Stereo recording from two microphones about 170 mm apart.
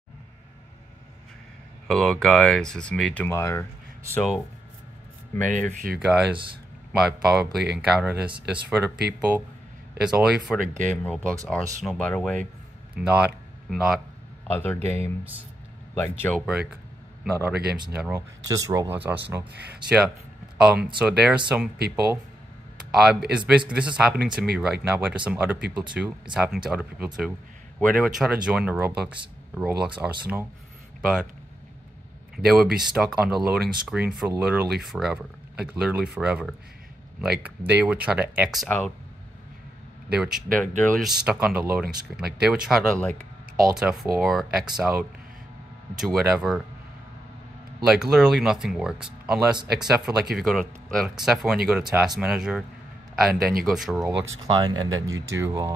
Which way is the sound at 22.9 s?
5° right (ahead or behind).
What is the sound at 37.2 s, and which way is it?
Speech, 5° right (ahead or behind).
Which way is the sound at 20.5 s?
5° right (ahead or behind).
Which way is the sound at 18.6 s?
20° right (ahead or behind).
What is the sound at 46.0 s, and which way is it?
Speech, centre (ahead or behind).